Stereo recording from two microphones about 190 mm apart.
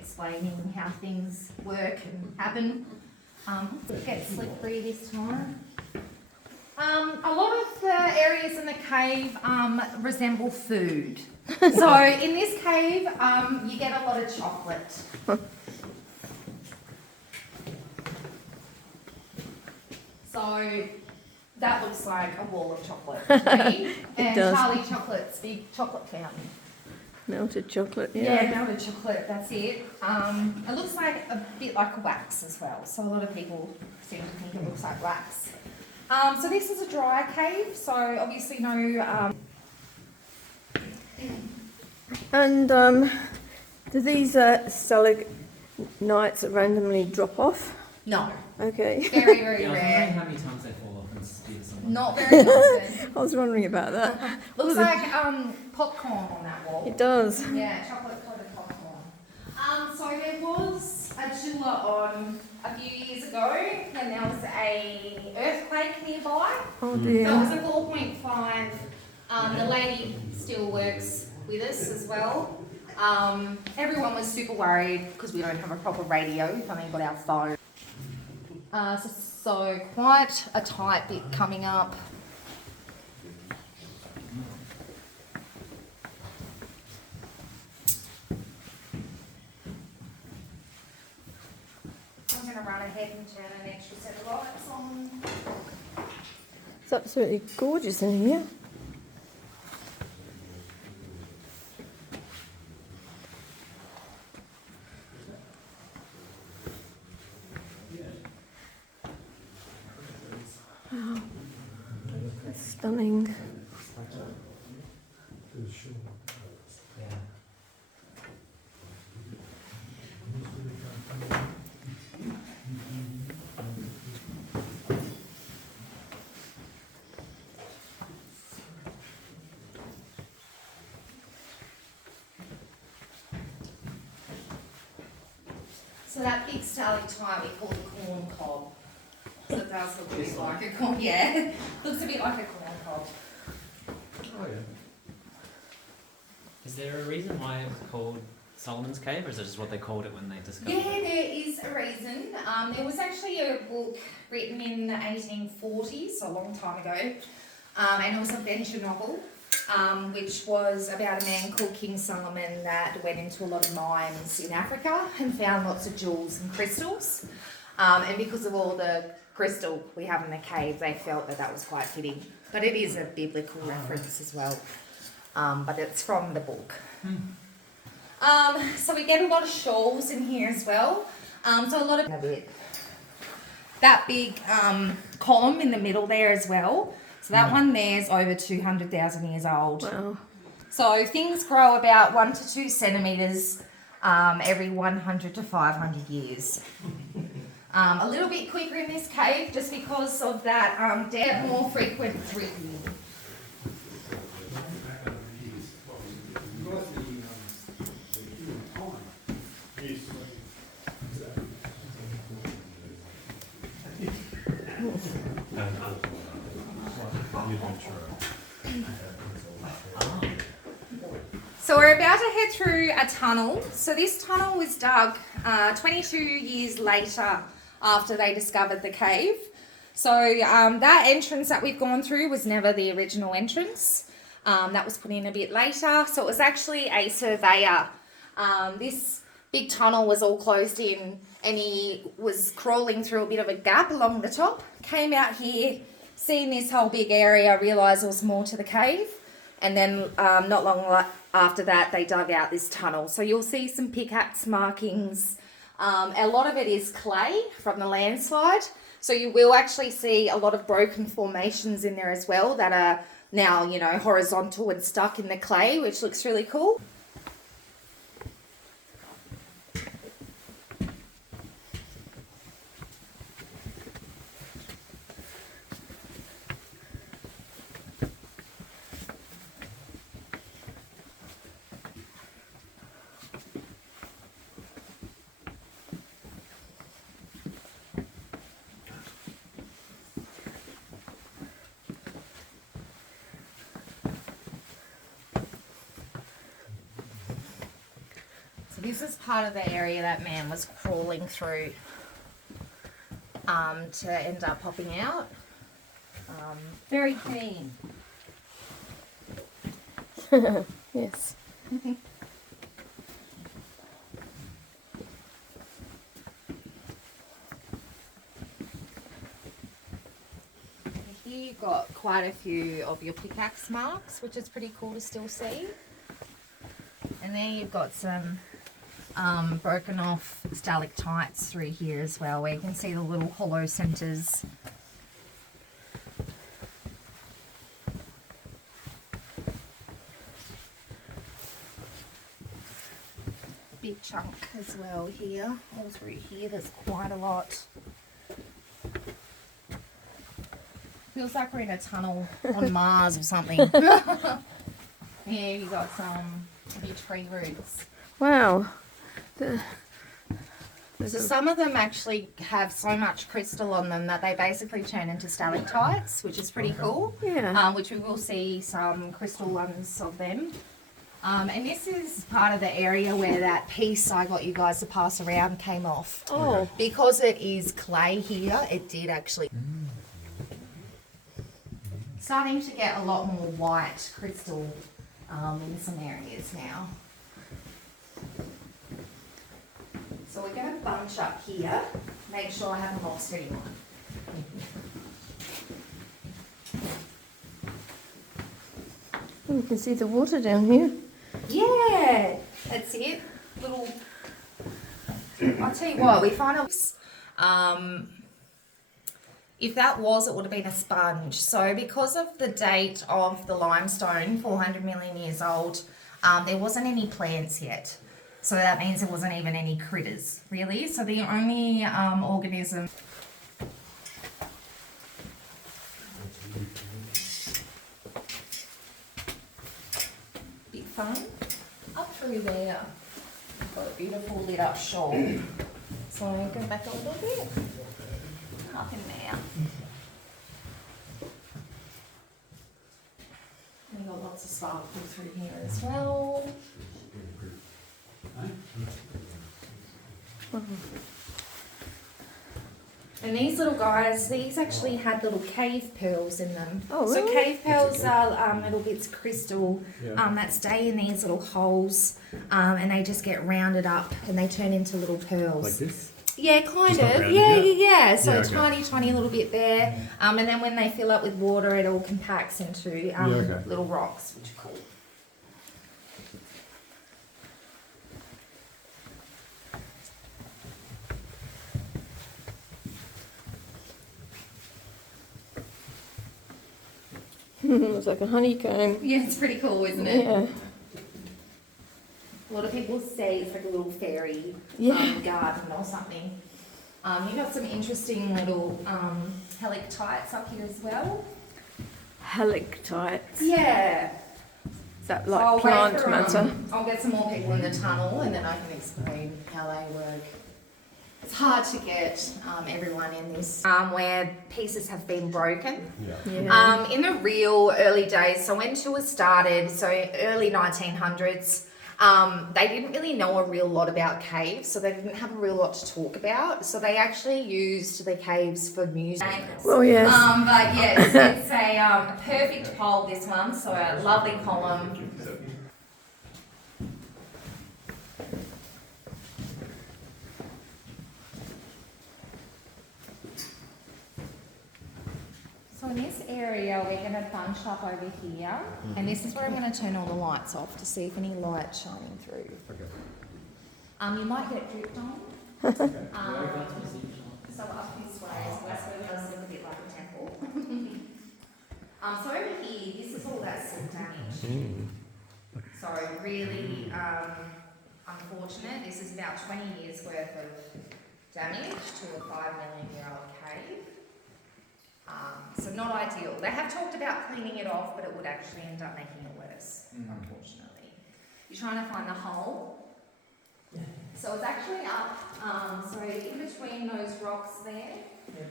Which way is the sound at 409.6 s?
30° left (ahead or behind).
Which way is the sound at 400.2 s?
10° right (ahead or behind).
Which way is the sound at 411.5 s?
25° left (ahead or behind).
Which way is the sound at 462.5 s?
50° left (ahead or behind).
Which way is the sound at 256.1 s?
15° left (ahead or behind).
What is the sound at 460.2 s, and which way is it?
A woman's voice, 55° left (ahead or behind).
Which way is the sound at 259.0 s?
20° left (ahead or behind).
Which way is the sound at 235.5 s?
15° left (ahead or behind).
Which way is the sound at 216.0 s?
60° right (ahead or behind).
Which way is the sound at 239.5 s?
25° left (ahead or behind).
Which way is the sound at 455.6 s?
25° left (ahead or behind).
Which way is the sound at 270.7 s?
70° right (ahead or behind).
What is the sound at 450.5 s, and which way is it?
A woman's voice, 20° left (ahead or behind).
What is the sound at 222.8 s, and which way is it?
A woman's voice, 5° left (ahead or behind).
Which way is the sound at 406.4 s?
5° right (ahead or behind).